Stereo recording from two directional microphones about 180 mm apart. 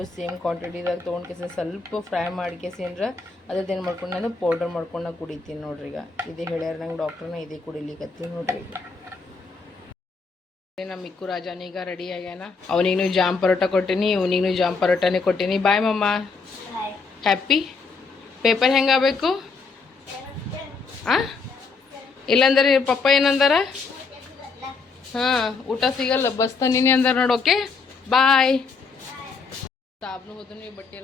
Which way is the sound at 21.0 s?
Centre (ahead or behind).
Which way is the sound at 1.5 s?
5° left (ahead or behind).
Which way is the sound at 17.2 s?
Centre (ahead or behind).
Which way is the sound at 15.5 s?
Centre (ahead or behind).